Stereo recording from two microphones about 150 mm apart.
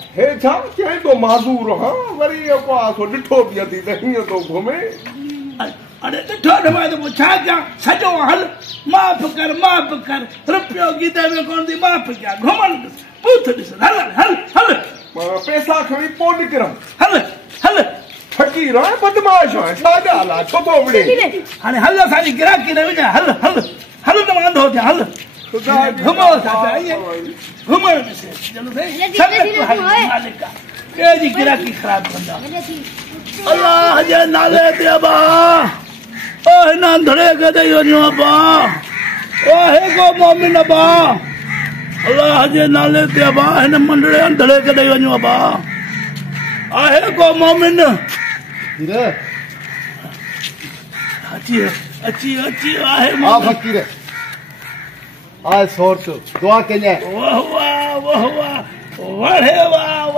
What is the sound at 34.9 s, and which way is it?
Speech, 20° right (ahead or behind).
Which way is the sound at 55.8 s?
10° right (ahead or behind).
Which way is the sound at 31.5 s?
20° right (ahead or behind).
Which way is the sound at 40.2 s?
15° right (ahead or behind).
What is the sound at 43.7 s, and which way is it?
A man's voice, 20° right (ahead or behind).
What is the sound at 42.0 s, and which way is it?
A man's voice, centre (ahead or behind).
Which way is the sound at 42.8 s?
35° right (ahead or behind).